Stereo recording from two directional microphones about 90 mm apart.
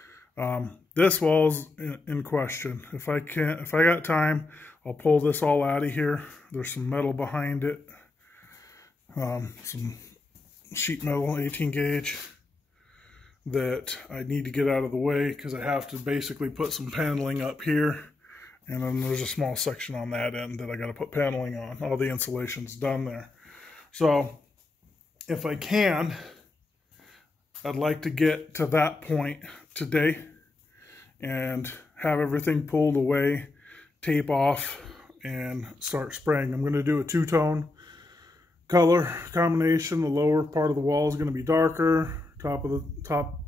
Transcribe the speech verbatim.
Um, this wall's in, in question. If I can't, if I got time, I'll pull this all out of here. There's some metal behind it. Um, some sheet metal, eighteen gauge, that I need to get out of the way because I have to basically put some paneling up here. And then there's a small section on that end that I got to put paneling on. All the insulation's done there. So if I can, I'd like to get to that point today and have everything pulled away, tape off, and start spraying. I'm going to do a two-tone color combination. The lower part of the wall is going to be darker. Top of the top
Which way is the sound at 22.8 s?
10° left (ahead or behind).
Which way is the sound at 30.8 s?
30° left (ahead or behind).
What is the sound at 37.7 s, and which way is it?
Speech, 50° right (ahead or behind).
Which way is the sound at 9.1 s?
35° left (ahead or behind).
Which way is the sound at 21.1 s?
20° left (ahead or behind).